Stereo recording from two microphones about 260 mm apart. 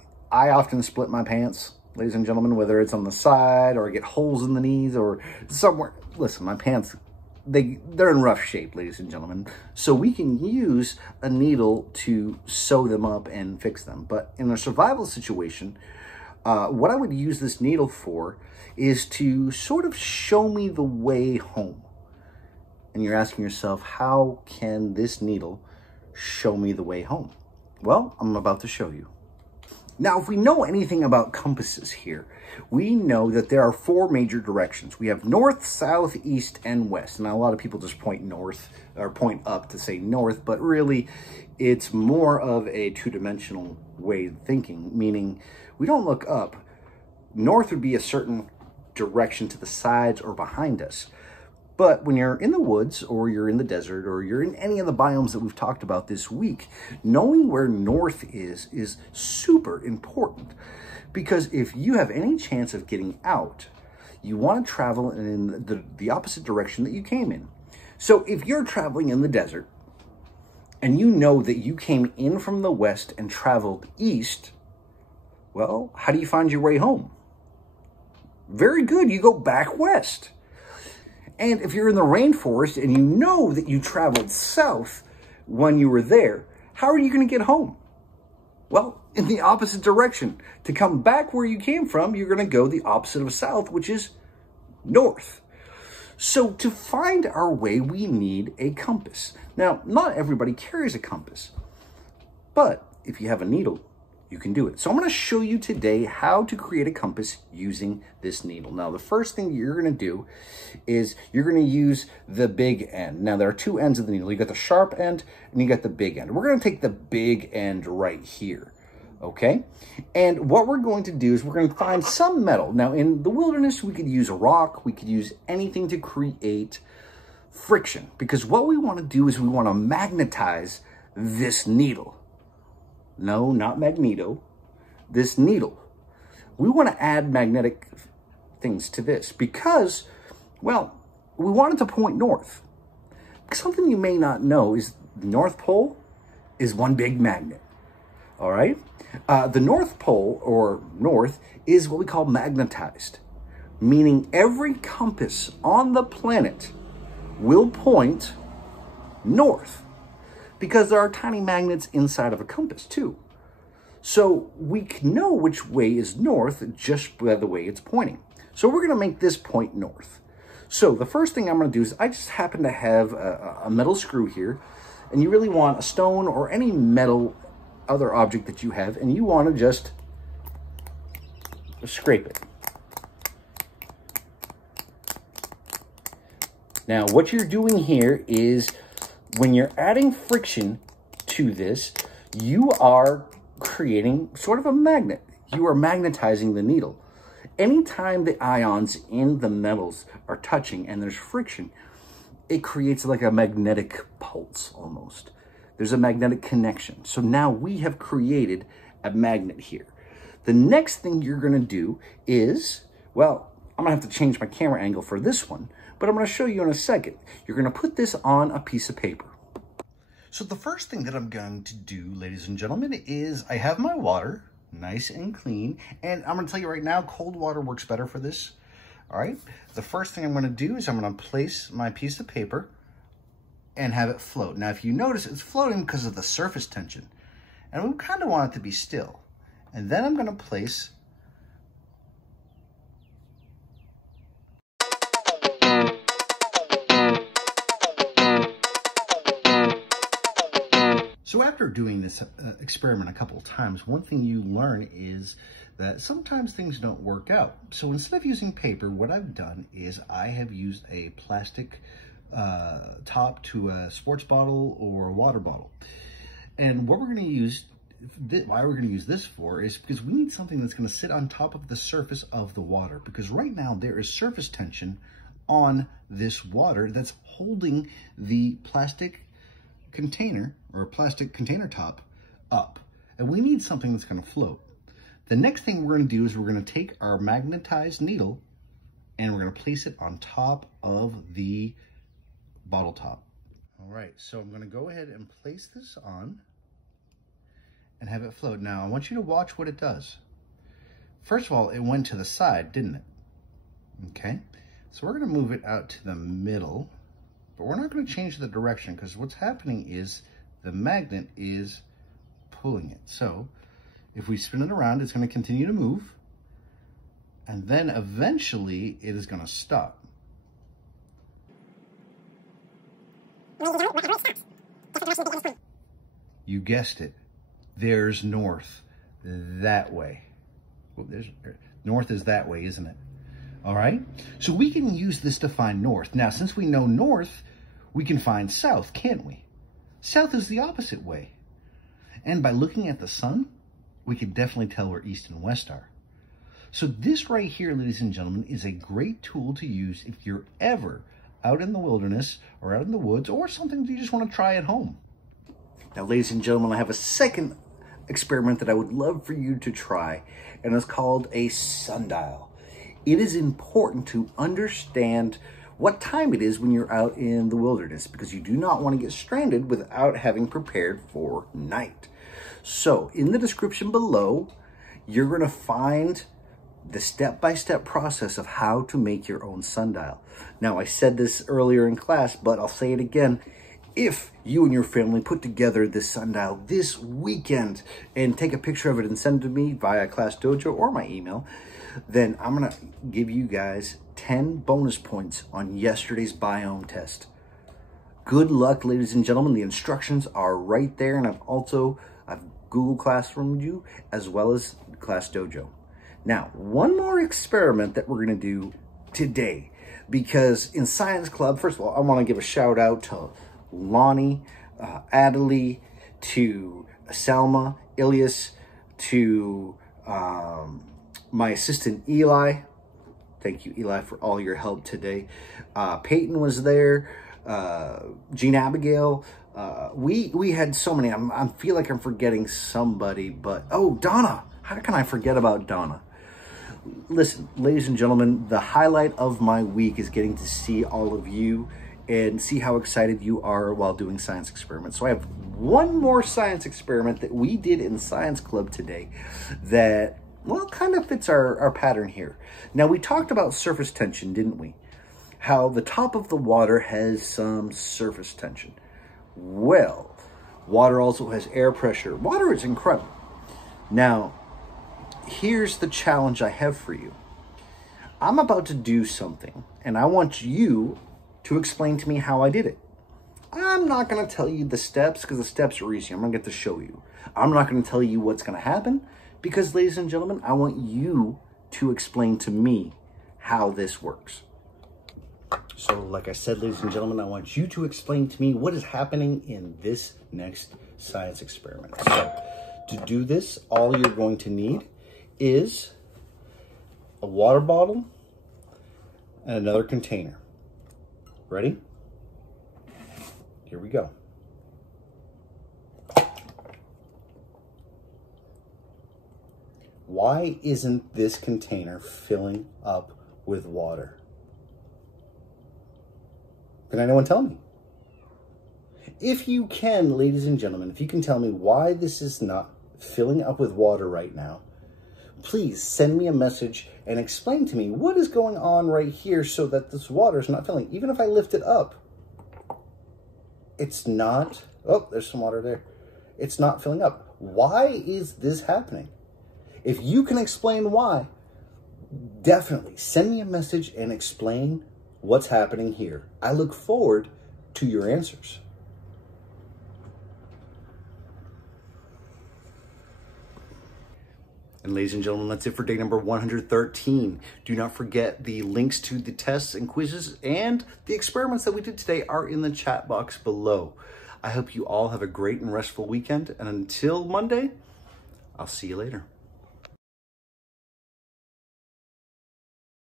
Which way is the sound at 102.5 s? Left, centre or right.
Centre.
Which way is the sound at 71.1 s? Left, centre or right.
Centre.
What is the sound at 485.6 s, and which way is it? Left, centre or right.
Speech, centre.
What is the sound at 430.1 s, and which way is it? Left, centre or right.
A man's voice, centre.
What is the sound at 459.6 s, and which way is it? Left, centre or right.
Speech, centre.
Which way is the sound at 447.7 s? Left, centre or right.
Centre.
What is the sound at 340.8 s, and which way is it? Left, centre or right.
Speech, centre.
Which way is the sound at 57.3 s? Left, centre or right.
Centre.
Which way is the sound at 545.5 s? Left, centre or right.
Centre.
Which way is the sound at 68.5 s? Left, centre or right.
Centre.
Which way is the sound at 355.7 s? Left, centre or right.
Centre.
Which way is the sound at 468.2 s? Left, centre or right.
Centre.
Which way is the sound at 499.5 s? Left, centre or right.
Centre.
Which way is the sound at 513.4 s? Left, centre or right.
Centre.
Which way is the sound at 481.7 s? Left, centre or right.
Centre.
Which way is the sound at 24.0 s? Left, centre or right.
Centre.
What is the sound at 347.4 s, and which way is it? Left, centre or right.
Speech, centre.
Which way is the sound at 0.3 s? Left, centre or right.
Centre.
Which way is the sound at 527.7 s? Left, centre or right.
Centre.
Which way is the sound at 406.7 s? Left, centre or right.
Centre.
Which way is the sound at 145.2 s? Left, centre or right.
Centre.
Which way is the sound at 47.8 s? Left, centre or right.
Centre.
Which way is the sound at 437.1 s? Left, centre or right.
Centre.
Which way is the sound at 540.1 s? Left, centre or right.
Centre.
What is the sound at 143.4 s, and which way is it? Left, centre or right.
Speech, centre.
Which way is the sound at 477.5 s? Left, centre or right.
Centre.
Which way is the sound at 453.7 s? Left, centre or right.
Centre.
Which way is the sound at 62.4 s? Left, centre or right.
Centre.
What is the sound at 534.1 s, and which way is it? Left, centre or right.
Speech, centre.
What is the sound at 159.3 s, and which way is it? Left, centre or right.
Speech, centre.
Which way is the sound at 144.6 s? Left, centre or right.
Left.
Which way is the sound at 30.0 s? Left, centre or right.
Centre.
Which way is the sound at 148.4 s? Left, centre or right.
Centre.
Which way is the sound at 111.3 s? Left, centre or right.
Centre.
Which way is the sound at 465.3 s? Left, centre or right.
Centre.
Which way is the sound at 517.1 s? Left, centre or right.
Centre.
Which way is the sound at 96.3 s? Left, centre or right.
Centre.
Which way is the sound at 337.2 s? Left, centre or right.
Centre.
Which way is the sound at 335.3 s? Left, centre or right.
Centre.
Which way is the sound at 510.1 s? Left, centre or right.
Centre.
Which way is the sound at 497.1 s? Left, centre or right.
Centre.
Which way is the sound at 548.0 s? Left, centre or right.
Centre.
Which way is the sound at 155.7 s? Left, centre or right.
Centre.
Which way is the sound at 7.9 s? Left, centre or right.
Centre.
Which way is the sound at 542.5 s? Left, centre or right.
Centre.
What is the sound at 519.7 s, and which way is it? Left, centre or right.
Speech, centre.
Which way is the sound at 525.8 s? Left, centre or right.
Centre.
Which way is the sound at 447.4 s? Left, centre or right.
Right.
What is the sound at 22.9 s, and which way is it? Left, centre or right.
Speech, centre.